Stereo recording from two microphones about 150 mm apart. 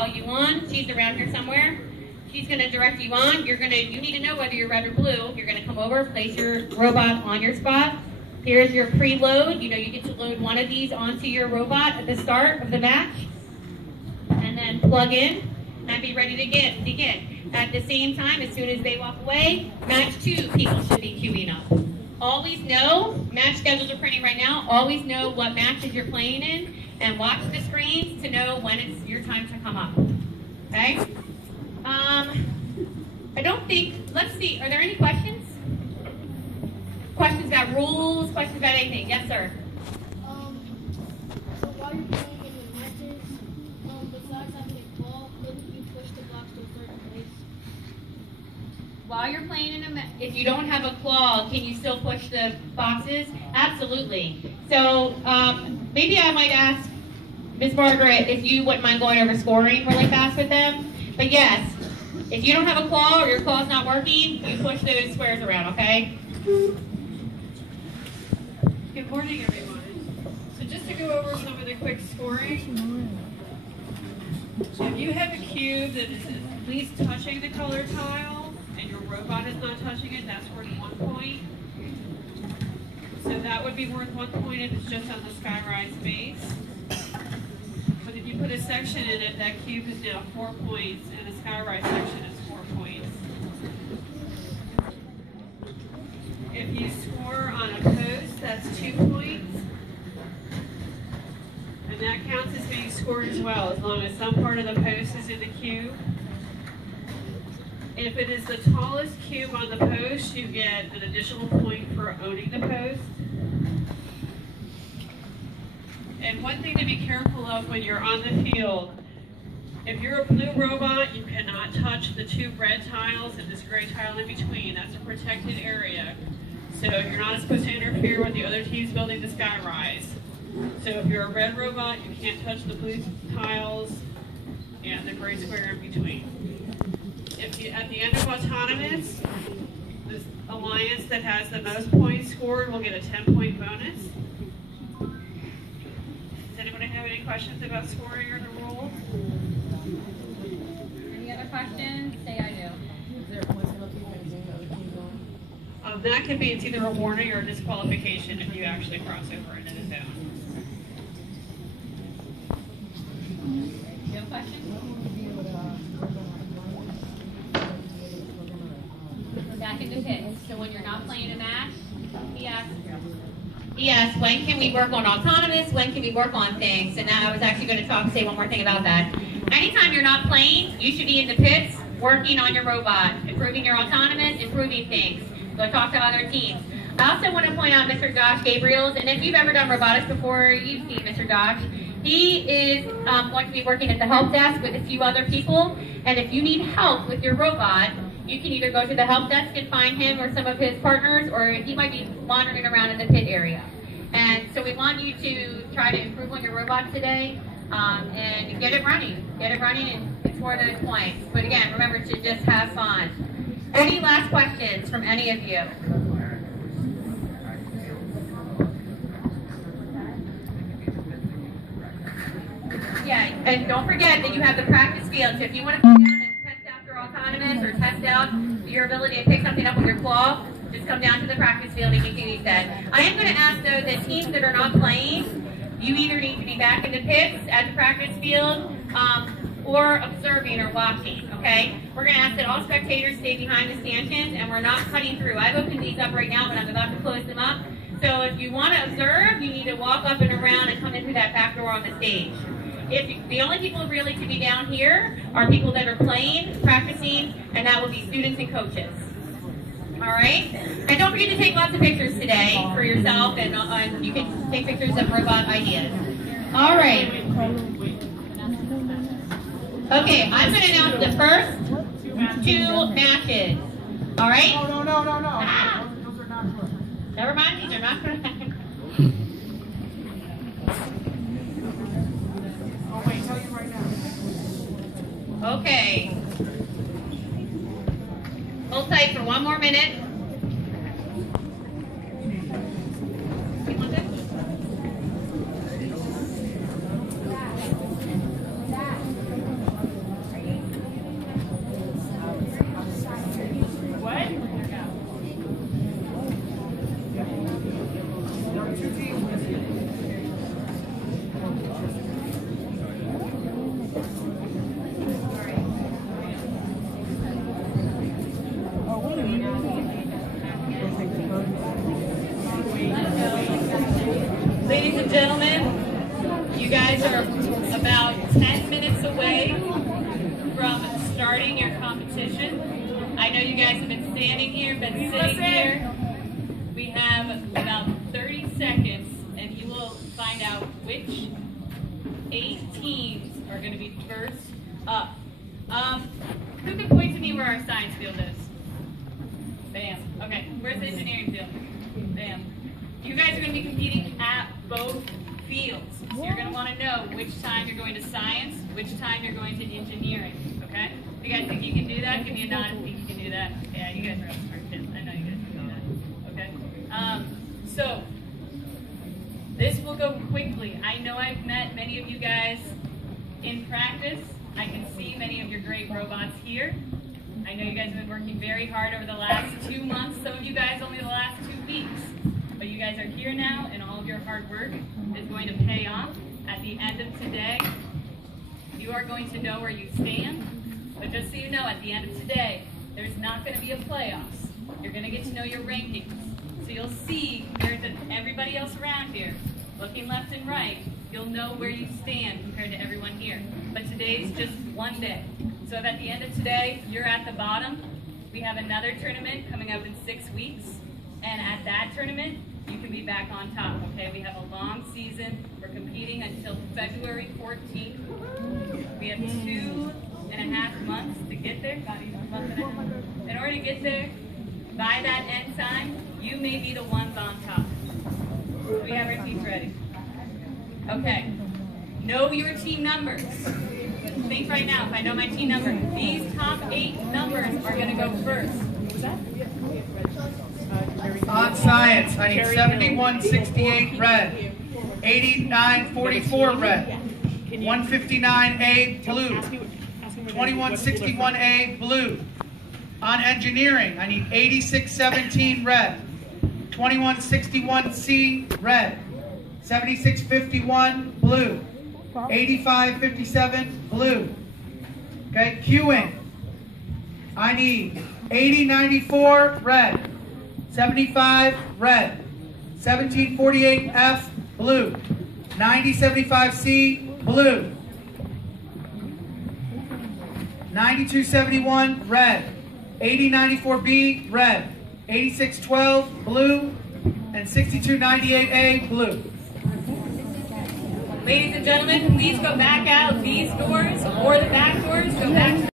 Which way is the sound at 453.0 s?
25° left (ahead or behind).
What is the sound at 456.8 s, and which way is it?
A man's voice, 20° left (ahead or behind).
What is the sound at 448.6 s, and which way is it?
Speech, 15° left (ahead or behind).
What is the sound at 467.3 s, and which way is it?
A man's voice, 15° left (ahead or behind).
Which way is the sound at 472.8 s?
15° left (ahead or behind).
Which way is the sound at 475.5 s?
15° left (ahead or behind).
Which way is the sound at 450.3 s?
15° left (ahead or behind).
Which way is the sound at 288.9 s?
Centre (ahead or behind).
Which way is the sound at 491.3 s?
15° left (ahead or behind).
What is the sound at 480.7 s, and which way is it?
A woman's voice, 15° left (ahead or behind).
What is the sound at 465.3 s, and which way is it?
Speech, 15° left (ahead or behind).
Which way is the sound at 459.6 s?
15° left (ahead or behind).